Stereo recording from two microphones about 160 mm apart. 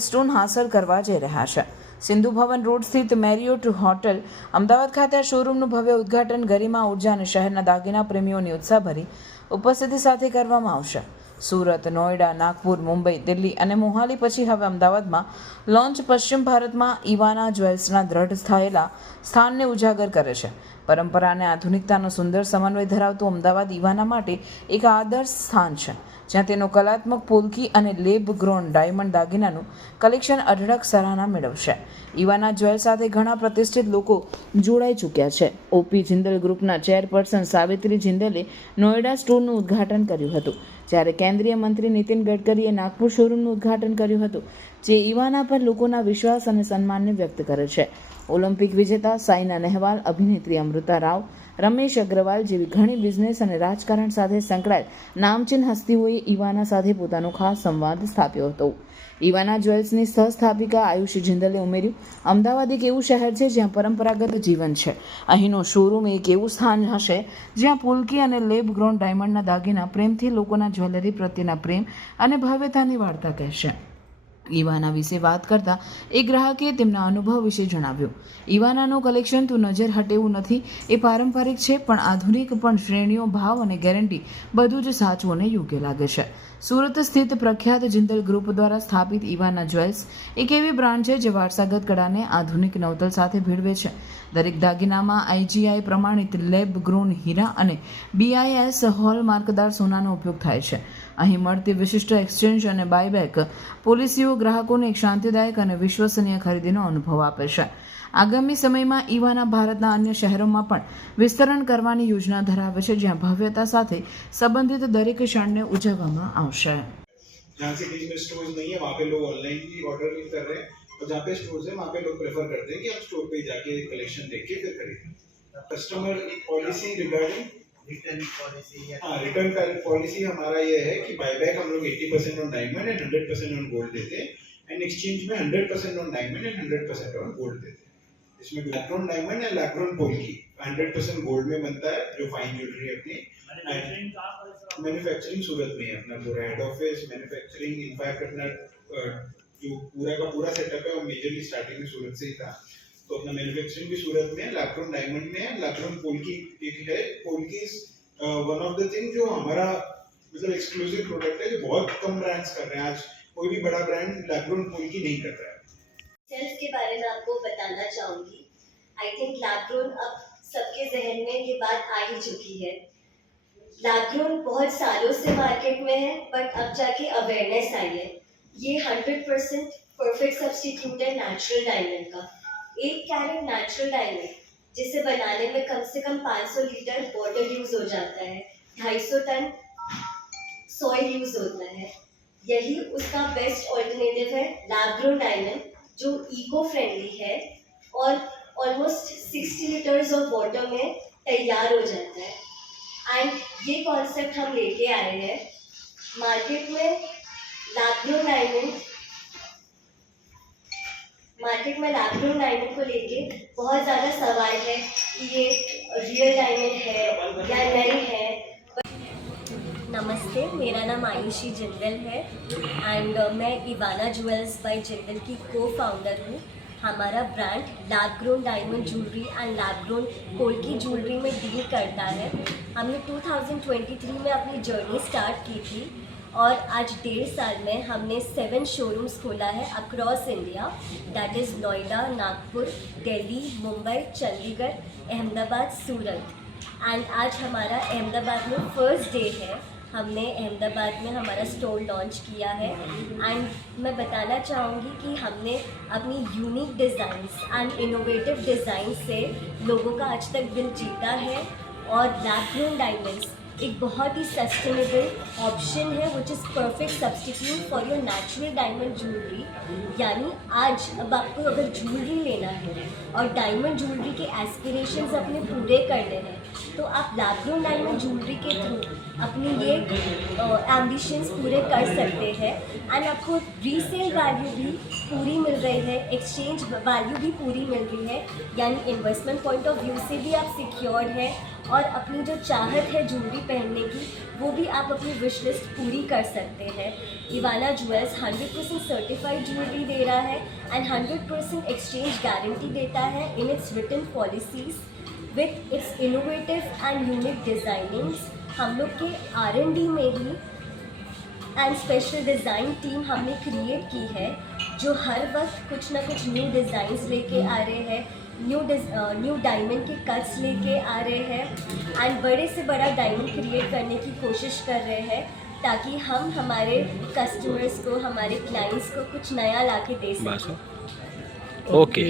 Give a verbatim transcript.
Stone હાંસલ કરવા જઈ રહ્યા છે. સિંધુ ભવન રોડ સ્થિત મેરિયોટ હોટલ અમદાવાદ ખાતે આ શોરૂમનું ભવ્ય ઉદ્ઘાટન ગરિમા ઉર્જા અને શહેરના દાગીના પ્રેમીઓની ઉત્સાહભરી ઉપસ્થિતિ સાથે કરવામાં આવશે. સુરત, નોઈડા, નાગપુર, મુંબઈ, દિલ્હી અને મોહાલી પછી હવે અમદાવાદમાં લોન્ચ પશ્ચિમ ભારતમાં ઈવાના જ્વેલ્સના દ્રઢ થયેલા સ્થાનને ઉજાગર કરે છે. પરંપરા અને આધુનિકતાનો સુંદર સમન્વય ધરાવતું અમદાવાદ ઈવાના માટે એક આદર્શ સ્થાન છે, જ્યાં તેનો કલાત્મક પોલકી અને લેબ ગ્રોન ડાયમંડ દાગીનાનું કલેક્શન અઢળક સરાહના મેળવશે. ઈવાના જ્વેલ સાથે ઘણા પ્રતિષ્ઠિત લોકો જોડાઈ ચૂક્યા છે. ઓપી જિંદલ ગ્રુપના ચેરપર્સન સાવિત્રી જિંદલે નોઈડા સ્ટોરનું ઉદ્ઘાટન કર્યું હતું, જ્યારે કેન્દ્રીય મંત્રી નીતિન ગડકરીએ નાગપુર શોરૂમનું ઉદ્ઘાટન કર્યું હતું, જે ઈવાના પર લોકોના વિશ્વાસ અને સન્માનને વ્યક્ત કરે છે. ઓલિમ્પિક વિજેતા સાયના નહેવાલ, અભિનેત્રી અમૃતા રાવ, રમેશ અગ્રવાલ જેવી ઘણી બિઝનેસ અને રાજકારણ સાથે સંકળાયેલ નામચીન હસ્તીઓએ ઈવાના સાથે પોતાનો ખાસ સંવાદ સ્થાપ્યો હતો. ઈવાના જ્વેલ્સની સહસ્થાપિકા આયુષી જિંદલે ઉમેર્યું, અમદાવાદ એક એવું શહેર છે જ્યાં પરંપરાગત જીવન છે. અહીંનો શોરૂમ એક એવું સ્થાન હશે જ્યાં પુલકી અને લેબ ગ્રોન ડાયમંડના દાગીના પ્રેમથી લોકોના જ્વેલરી પ્રત્યેના પ્રેમ અને ભવ્યતાની વાર્તા કહેશે. ઈવાના વિશે વાત કરતા એક ગ્રાહકે તેમના અનુભવ વિશે જણાવ્યું, ઈવાનાનું કલેક્શન તો નજર હટેવું નથી. એ પારંપરિક છે પણ આધુનિક, પણ શ્રેણીઓ, ભાવ અને ગેરંટી બધું જ સાચું અને યોગ્ય લાગે છે. સુરત સ્થિત પ્રખ્યાત જિંદલ ગ્રુપ દ્વારા સ્થાપિત ઈવાના જ્વેલ્સ એક એવી બ્રાન્ડ છે જે વારસાગત કળાને આધુનિક નવતલ સાથે ભેળવે છે. દરેક દાગીનામાં આઈજીઆઈ પ્રમાણિત લેબ ગ્રોન હીરા અને બીઆઈએસ હોલમાર્કદાર સોનાનો ઉપયોગ થાય છે. અહીં મળતી વિશિષ્ટ એક્સચેન્જ અને બાયબેક પોલિસીઓ ગ્રાહકોને એક શાંતિદાયક અને વિશ્વસનીય ખરીદીનો અનુભવ આપે છે. આગામી સમયમાં ઈવાના ભારતના અન્ય શહેરોમાં પણ વિસ્તરણ કરવાની યોજના ધરાવે છે, જ્યાં ભવ્યતા સાથે સંબંધિત દરેક ક્ષણને ઉજવવામાં આવશે. जहाँ से कहीं में स्टोर्स नहीं है वहाँ पे लोग ऑनलाइन भी ऑर्डर नहीं कर रहे हैं, और जहाँ पे स्टोर्स है वहाँ पे लोग प्रेफर करते हैं कि आप स्टोर पे जाके कलेक्शन देख के फिर खरीदें. Customer policy regarding return policy हाँ रिटर्न का पॉलिसी हमारा ये है कि बायबैक हम लोग अस्सी percent on diamond and hundred percent on gold देते हैं, एंड एक्सचेंज में hundred percent on diamond and hundred percent on gold देते हैं. इसमें लैक्रोन diamond and लैक्रोन polki hundred percent gold में बनता है, जो फाइन ज्वेलरी अपनी. मैन्युफैक्चरिंग सूरत में है अपना पूरा हेड ऑफिस मैन्युफैक्चरिंग. इनफैक्ट अपना जो पूरा का पूरा सेटअप है वो मेजरली स्टार्टिंग में सूरत से ही था, तो अपना मैन्युफैक्चरिंग भी सूरत में है. लैक्रोन डायमंड में है, लैक्रोन पोल्की एक है. Polki is one of the thing जो हमारा मतलब एक्सक्लूसिव प्रोडक्ट है, जो बहुत कम ब्रांड्स कर रहे हैं. आज कोई भी बड़ा ब्रांड लैक्रोन पोल्की नहीं कर रहा है. सेल्स के बारे में आपको बताना चाहूँगी. आई थिंक लैब ग्रोन अब सबके जहन में ये बात आ ही चुकी है. लैब बहुत सालों से मार्केट में है, बट अब जाके अवेयरनेस आई है। ये हंड्रेड परसेंट परफेक्ट सब्स्टिट्यूट है नेचुरल डायमंड का। एक कैरेट नेचुरल डायमंड जिसे बनाने में कम से कम पाँच सौ लीटर वाटर यूज हो जाता है, ढाई सौ टन सॉइल यूज होता है। यही उसका बेस्ट ऑल्टरनेटिव है लैब ग्रोन डायमंड, जो इको फ्रेंडली है और almost sixty litres of water में तैयार हो जाता है। एंड ये कॉन्सेप्ट हम लेके आए हैं मार्केट में। लैब ग्रोन डायमंड मार्केट में लैब ग्रोन डायमंड को लेके बहुत ज़्यादा सवाल है कि ये रियल डायमंड है या नहीं है। नमस्ते, मेरा नाम आयुषी जिंदल है एंड uh, मैं इवाना ज्वेल्स बाय जिंदल की को फाउंडर हूँ। हमारा brand lab grown diamond jewellery and lab grown gold की ज्वेलरी में डील करता है। हमने टू थाउजेंड ट्वेंटी थ्री में अपनी जर्नी स्टार्ट की थी और आज डेढ़ साल में हमने सेवन शोरूम्स खोला है across India, that is Noida, Nagpur, Delhi, Mumbai, Chandigarh, Ahmedabad, Surat. And आज हमारा अहमदाबाद में फर्स्ट डे है। हमने अहमदाबाद में हमारा स्टोर लॉन्च किया है एंड मैं बताना चाहूँगी कि हमने अपनी unique designs and innovative design से लोगों का आज तक दिल जीता है। और लैब ग्रोन डायमंड्स एक बहुत ही सस्टेनेबल ऑप्शन है which is perfect substitute for your natural diamond jewellery. यानी आज अब आपको अगर ज्वेलरी लेना है और डायमंड ज्वेलरी के एस्पिरेशंस अपने पूरे करने हैं तो आप लैब ग्रोन डायमंड ज्वेलरी के थ्रू अपनी ये एम्बिशंस पूरे कर सकते हैं। एंड आपको रीसेल वैल्यू भी पूरी मिल रही है, एक्सचेंज वैल्यू भी पूरी मिल रही है, यानी इन्वेस्टमेंट पॉइंट ऑफ व्यू से भी आप सिक्योर है और अपनी जो चाहत है ज्वेलरी पहनने की वो भी आप अपनी विश लिस्ट पूरी कर सकते हैं। Ivana jewels hundred percent certified jewellery दे रहा है and hundred percent exchange guarantee देता है in its written policies with its innovative and unique designings. हम लोग के आर एंड डी में ही एंड स्पेशल डिज़ाइन टीम हमने क्रिएट की है जो हर वक्त कुछ ना कुछ न्यू डिज़ाइंस लेके आ रहे हैं, न्यू न्यू डायमंड के कट्स लेके आ रहे हैं एंड बड़े से बड़ा डायमंड क्रिएट करने की कोशिश कर रहे हैं ताकि हम हमारे कस्टमर्स को, हमारे क्लाइंट्स को कुछ नया ला के दे सकें। ओके।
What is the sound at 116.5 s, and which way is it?
Speech, 40° left (ahead or behind).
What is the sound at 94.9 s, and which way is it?
A woman's voice, 20° left (ahead or behind).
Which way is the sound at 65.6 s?
20° left (ahead or behind).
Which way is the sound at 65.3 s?
30° left (ahead or behind).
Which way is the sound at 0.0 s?
30° left (ahead or behind).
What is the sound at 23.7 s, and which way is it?
A woman's voice, 35° left (ahead or behind).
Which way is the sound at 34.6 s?
15° left (ahead or behind).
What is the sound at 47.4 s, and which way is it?
A woman's voice, 15° left (ahead or behind).